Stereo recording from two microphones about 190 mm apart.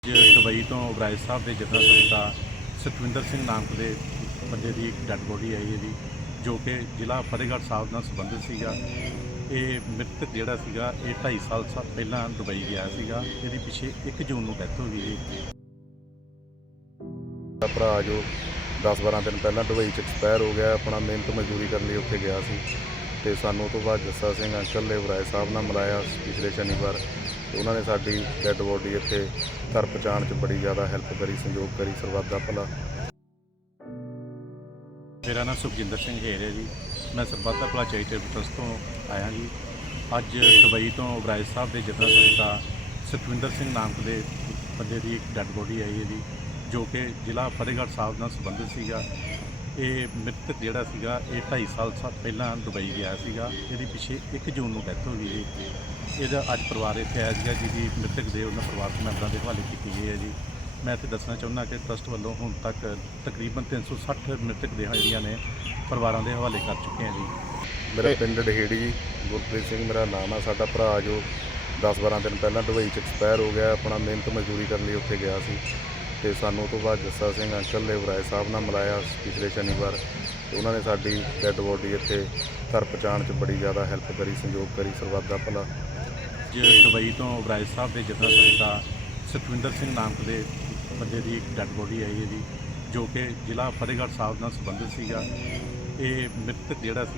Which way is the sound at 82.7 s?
15° right (ahead or behind).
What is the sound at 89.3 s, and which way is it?
Speech, 25° right (ahead or behind).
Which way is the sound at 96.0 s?
25° right (ahead or behind).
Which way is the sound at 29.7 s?
15° right (ahead or behind).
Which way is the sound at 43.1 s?
25° right (ahead or behind).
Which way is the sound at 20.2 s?
15° right (ahead or behind).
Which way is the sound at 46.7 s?
25° right (ahead or behind).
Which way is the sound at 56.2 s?
25° right (ahead or behind).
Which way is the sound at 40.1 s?
20° right (ahead or behind).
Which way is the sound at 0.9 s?
20° right (ahead or behind).